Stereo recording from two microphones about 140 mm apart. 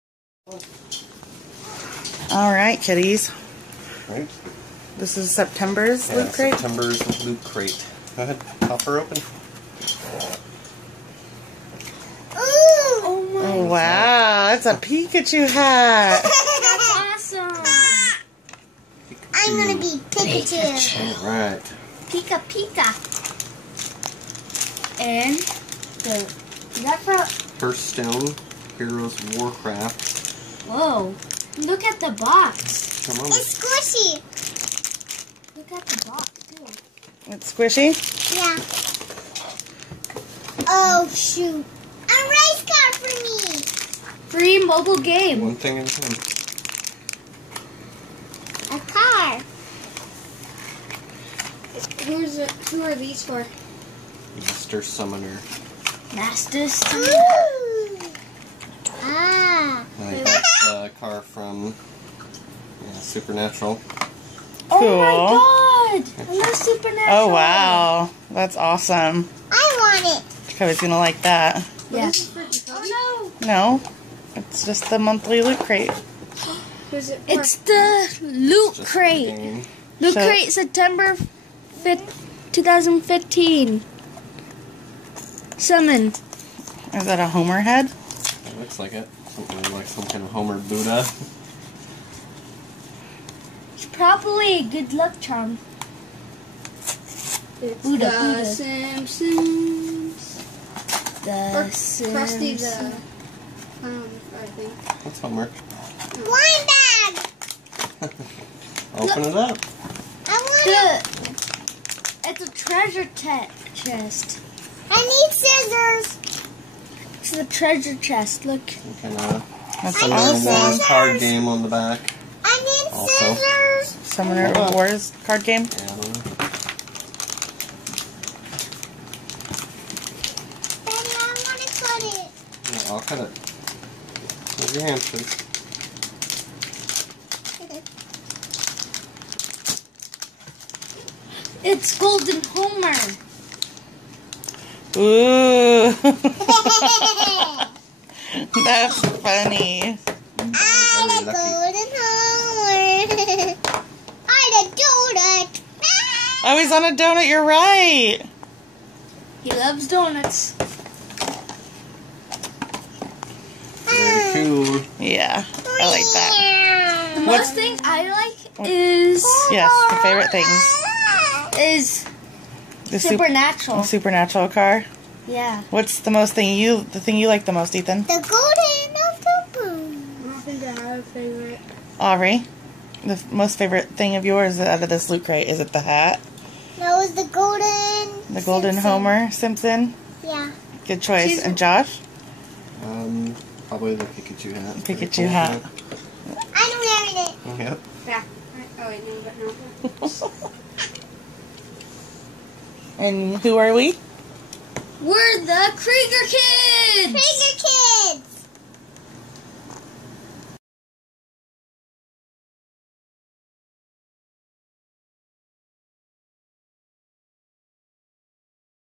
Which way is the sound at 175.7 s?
5° left (ahead or behind).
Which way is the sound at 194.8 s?
10° left (ahead or behind).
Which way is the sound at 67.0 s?
15° left (ahead or behind).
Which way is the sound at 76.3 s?
65° left (ahead or behind).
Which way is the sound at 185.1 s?
40° left (ahead or behind).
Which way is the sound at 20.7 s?
40° left (ahead or behind).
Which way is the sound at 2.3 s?
15° left (ahead or behind).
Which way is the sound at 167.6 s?
75° left (ahead or behind).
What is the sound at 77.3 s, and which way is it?
Speech, 90° left.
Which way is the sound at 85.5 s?
60° left (ahead or behind).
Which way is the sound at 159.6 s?
60° left (ahead or behind).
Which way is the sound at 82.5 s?
55° left (ahead or behind).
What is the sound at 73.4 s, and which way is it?
Speech, 10° left (ahead or behind).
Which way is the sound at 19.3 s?
20° left (ahead or behind).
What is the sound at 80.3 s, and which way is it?
A woman's voice, 75° left (ahead or behind).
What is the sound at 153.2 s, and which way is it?
Goat, 30° left (ahead or behind).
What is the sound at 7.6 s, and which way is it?
Speech, 20° left (ahead or behind).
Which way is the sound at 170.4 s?
30° left (ahead or behind).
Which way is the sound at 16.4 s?
35° left (ahead or behind).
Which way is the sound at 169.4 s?
5° left (ahead or behind).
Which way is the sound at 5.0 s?
15° left (ahead or behind).